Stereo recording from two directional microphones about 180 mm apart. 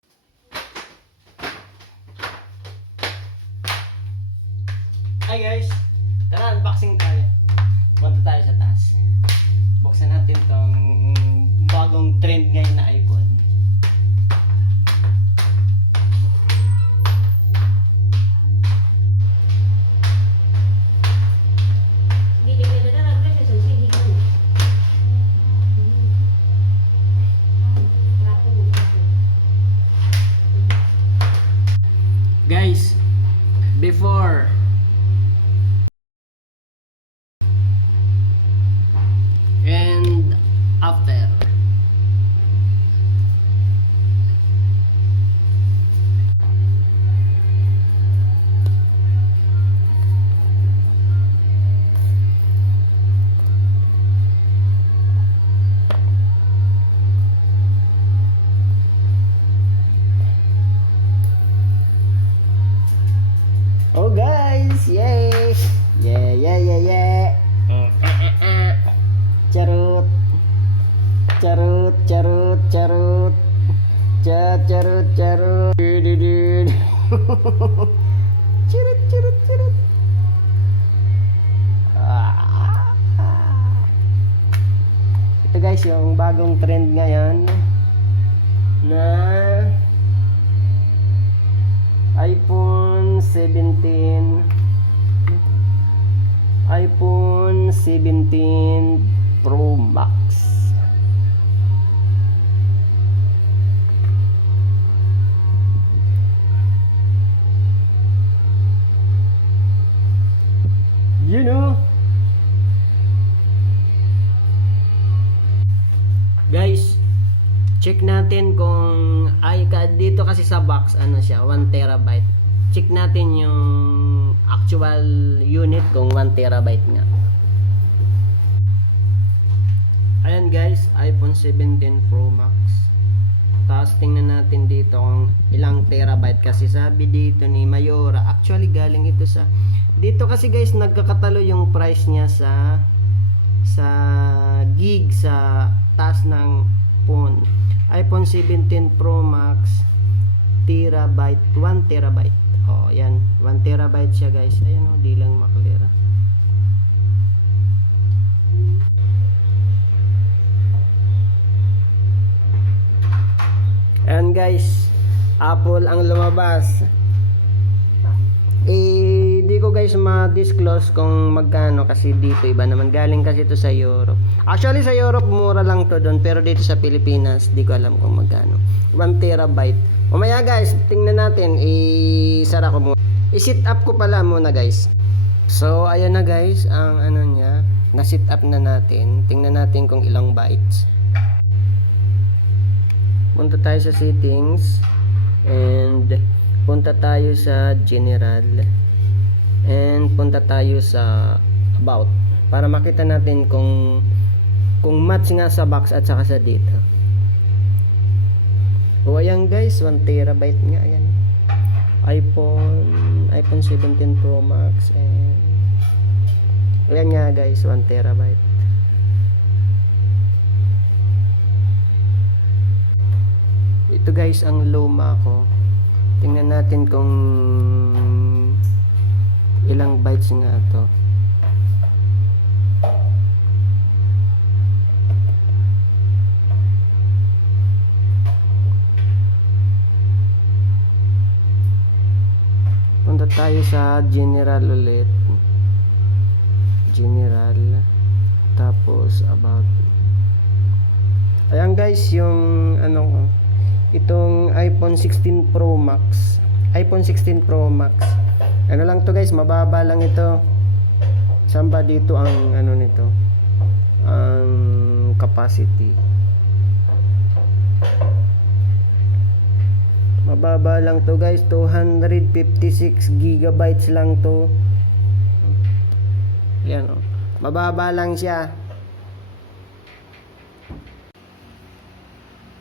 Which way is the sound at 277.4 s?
25° left (ahead or behind).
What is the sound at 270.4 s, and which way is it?
Speech, 10° left (ahead or behind).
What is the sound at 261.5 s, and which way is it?
Speech, 25° left (ahead or behind).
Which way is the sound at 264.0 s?
10° left (ahead or behind).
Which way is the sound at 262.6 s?
10° left (ahead or behind).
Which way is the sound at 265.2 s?
10° left (ahead or behind).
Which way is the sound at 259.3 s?
20° left (ahead or behind).